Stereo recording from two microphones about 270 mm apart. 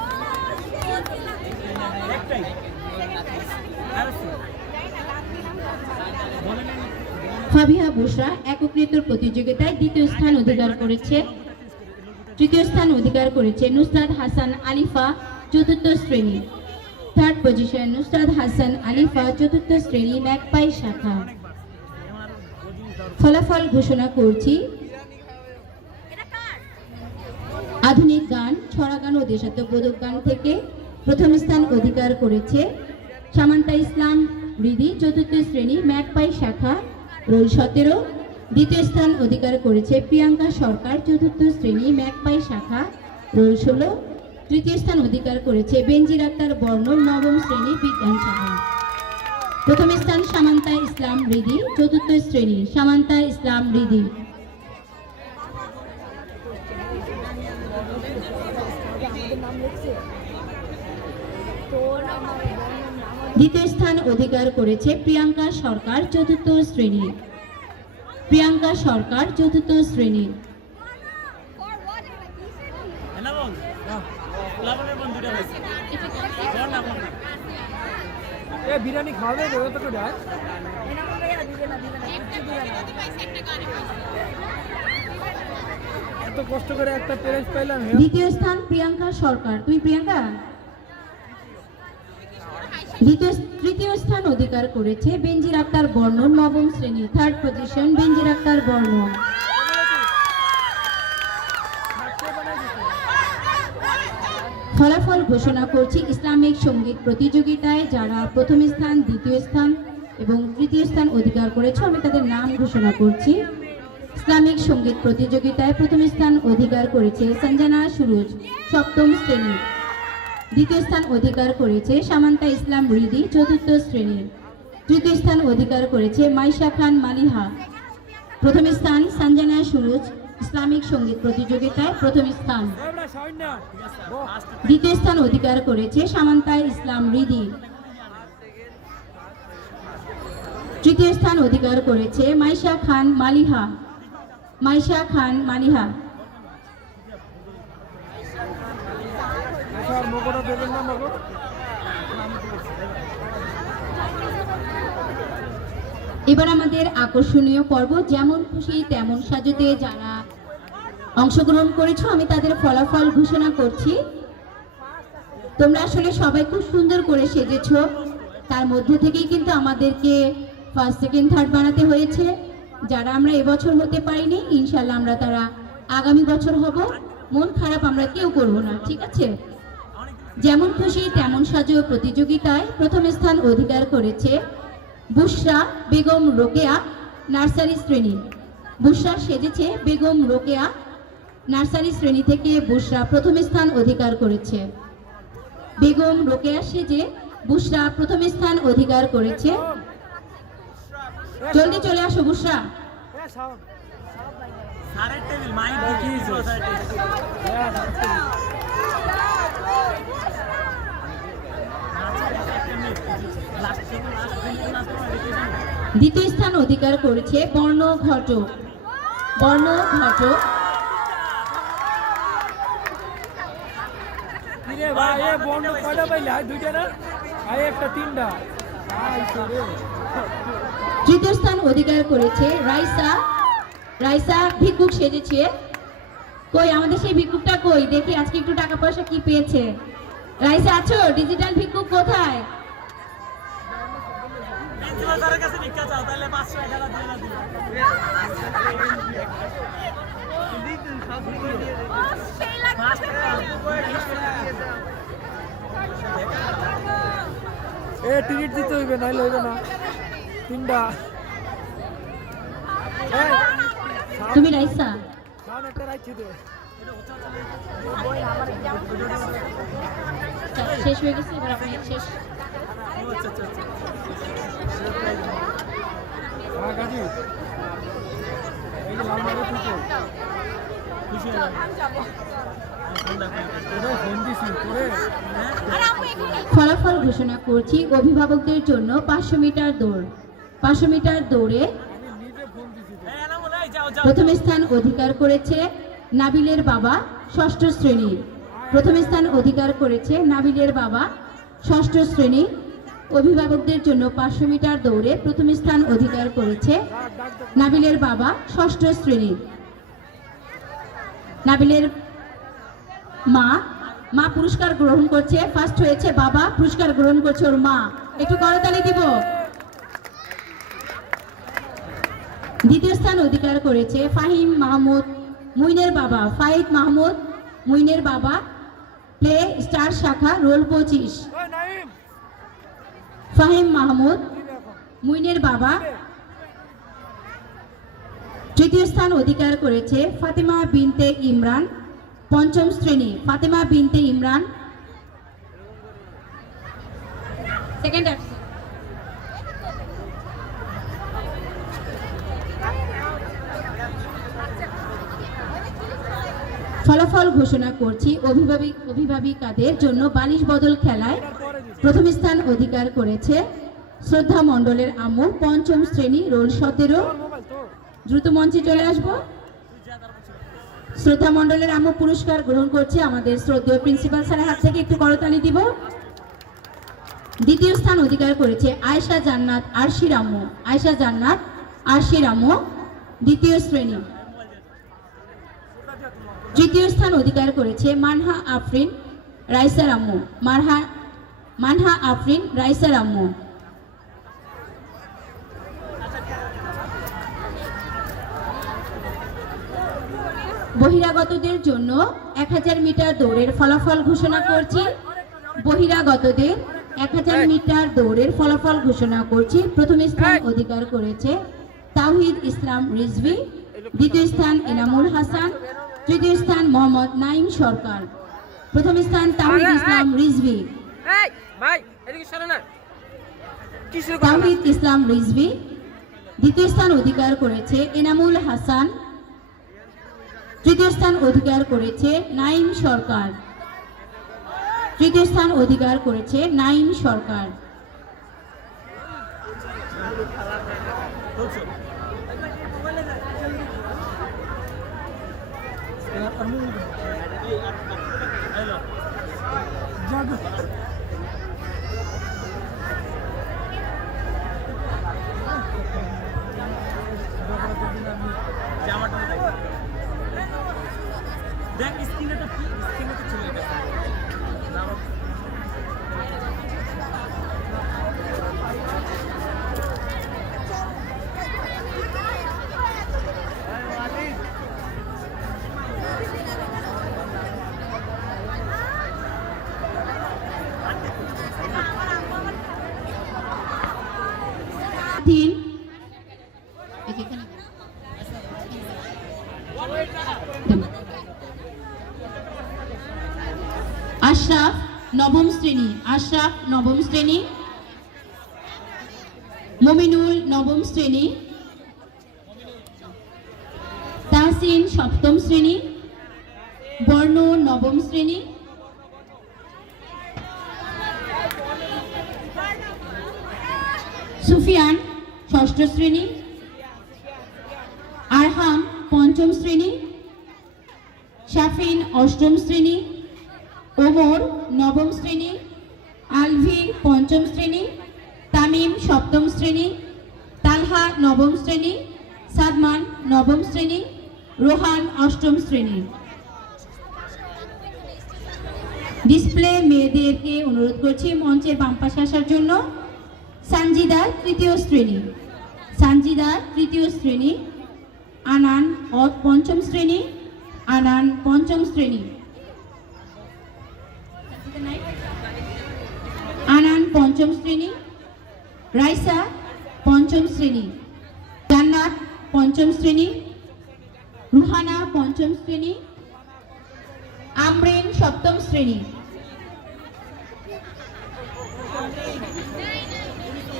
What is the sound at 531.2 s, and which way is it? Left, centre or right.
Speech, right.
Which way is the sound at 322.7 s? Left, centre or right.
Right.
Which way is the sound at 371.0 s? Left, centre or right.
Right.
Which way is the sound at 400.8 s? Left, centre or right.
Right.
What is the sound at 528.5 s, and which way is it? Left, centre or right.
Speech, right.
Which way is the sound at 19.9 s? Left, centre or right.
Right.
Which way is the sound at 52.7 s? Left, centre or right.
Right.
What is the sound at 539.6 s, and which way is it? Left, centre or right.
Speech, right.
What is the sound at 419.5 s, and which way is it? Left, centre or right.
A woman's voice, centre.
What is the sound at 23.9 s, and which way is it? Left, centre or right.
A woman's voice, right.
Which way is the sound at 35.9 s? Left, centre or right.
Right.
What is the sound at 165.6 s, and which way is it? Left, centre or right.
A woman's voice, right.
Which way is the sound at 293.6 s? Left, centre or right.
Right.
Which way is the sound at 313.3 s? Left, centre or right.
Right.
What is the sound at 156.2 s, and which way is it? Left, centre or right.
A woman's voice, right.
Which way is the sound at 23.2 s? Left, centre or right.
Right.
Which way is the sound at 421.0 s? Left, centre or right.
Centre.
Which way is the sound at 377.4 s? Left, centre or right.
Right.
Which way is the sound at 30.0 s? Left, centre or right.
Right.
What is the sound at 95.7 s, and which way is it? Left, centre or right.
Speech, right.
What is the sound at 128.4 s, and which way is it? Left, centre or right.
A woman's voice, right.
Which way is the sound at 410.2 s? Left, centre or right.
Centre.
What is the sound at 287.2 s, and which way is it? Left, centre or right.
Speech, right.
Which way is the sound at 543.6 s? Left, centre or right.
Right.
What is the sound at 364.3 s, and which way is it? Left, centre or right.
A woman's voice, right.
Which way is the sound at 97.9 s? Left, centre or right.
Right.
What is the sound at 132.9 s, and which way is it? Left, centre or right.
Speech, left.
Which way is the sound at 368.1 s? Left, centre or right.
Right.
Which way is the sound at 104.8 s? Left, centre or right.
Right.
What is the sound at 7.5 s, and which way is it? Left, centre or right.
A woman's voice, right.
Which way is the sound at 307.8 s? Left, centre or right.
Right.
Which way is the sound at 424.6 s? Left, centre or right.
Right.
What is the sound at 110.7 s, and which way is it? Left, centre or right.
Speech, right.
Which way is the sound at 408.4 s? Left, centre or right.
Right.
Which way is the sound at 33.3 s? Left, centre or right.
Right.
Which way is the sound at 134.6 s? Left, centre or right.
Right.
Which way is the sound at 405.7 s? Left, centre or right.
Right.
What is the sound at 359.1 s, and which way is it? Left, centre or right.
A woman's voice, right.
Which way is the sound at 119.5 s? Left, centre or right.
Right.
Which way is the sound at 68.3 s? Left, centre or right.
Right.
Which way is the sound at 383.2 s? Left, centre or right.
Right.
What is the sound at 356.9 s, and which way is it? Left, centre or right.
A woman's voice, right.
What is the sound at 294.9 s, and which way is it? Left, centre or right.
Speech, right.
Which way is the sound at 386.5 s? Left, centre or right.
Right.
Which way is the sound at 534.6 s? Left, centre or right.
Right.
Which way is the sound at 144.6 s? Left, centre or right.
Right.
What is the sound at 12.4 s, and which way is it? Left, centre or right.
A woman's voice, right.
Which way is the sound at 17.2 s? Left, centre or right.
Right.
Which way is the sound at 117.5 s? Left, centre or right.
Right.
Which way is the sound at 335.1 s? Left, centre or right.
Right.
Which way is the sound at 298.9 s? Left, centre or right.
Right.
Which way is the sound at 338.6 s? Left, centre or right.
Right.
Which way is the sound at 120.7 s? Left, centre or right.
Right.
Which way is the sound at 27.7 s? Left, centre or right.
Right.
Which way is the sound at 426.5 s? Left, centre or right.
Right.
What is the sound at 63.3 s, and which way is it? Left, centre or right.
A woman's voice, right.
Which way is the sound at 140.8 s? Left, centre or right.
Right.